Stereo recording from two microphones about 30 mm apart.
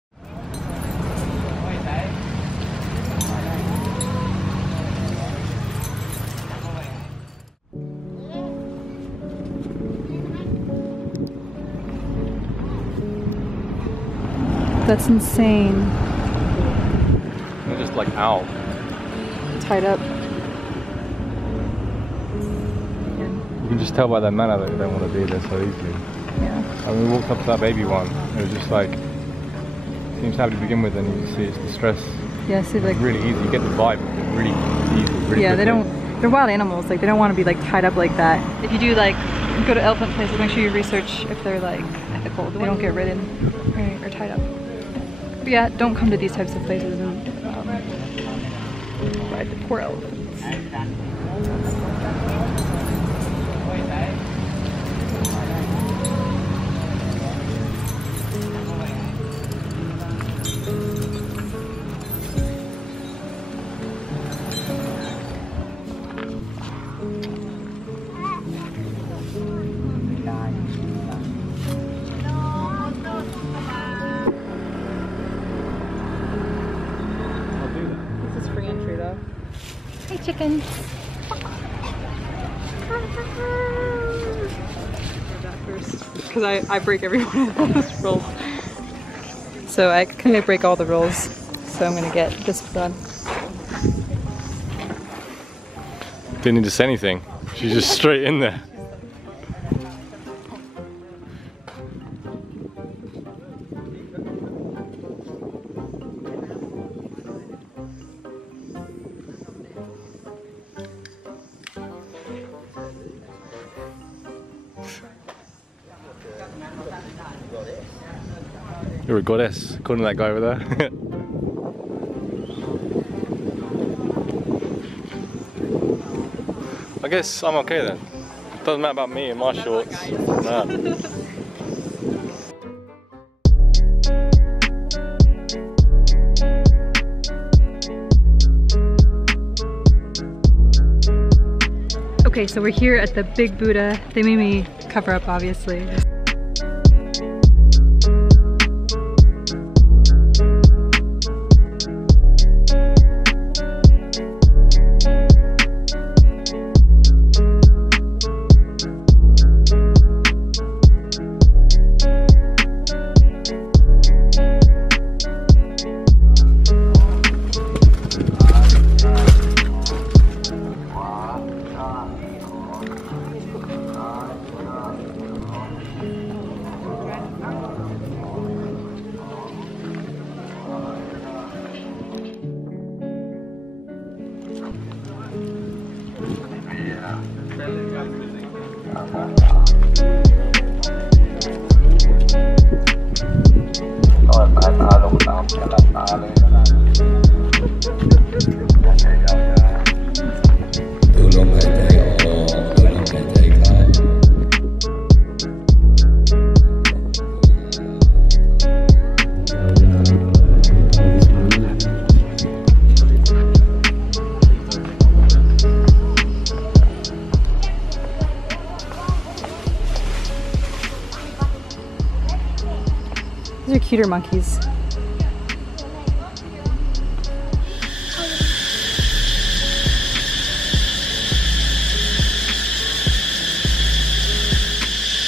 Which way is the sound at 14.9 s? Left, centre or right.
Centre.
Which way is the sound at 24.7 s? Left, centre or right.
Centre.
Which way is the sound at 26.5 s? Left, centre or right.
Left.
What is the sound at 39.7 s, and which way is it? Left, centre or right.
Speech, centre.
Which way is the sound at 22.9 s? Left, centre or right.
Right.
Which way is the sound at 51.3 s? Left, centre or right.
Centre.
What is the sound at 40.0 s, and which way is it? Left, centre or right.
Speech, centre.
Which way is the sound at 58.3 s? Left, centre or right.
Centre.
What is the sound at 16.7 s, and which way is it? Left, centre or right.
Wind noise, left.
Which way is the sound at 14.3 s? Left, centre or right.
Left.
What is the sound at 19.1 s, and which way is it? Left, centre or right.
Vehicle, centre.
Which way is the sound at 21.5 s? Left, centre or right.
Centre.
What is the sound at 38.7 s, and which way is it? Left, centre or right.
Speech, centre.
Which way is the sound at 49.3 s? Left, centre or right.
Centre.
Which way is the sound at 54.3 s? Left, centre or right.
Centre.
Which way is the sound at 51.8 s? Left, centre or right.
Centre.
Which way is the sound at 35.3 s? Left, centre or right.
Centre.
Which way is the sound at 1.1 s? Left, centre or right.
Centre.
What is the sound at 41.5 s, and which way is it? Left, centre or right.
Speech, centre.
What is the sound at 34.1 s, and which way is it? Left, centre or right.
Speech, left.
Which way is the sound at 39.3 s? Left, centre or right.
Right.